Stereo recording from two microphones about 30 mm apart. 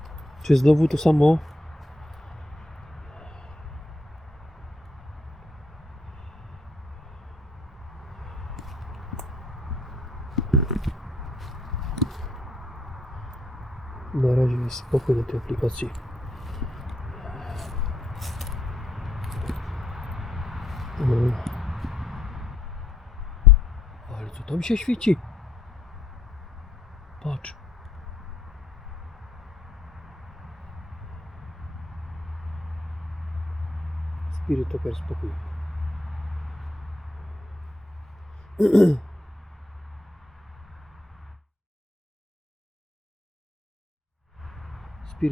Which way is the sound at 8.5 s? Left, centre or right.
Centre.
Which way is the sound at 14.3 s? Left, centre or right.
Centre.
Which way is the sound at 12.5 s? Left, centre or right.
Centre.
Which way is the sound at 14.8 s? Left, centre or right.
Centre.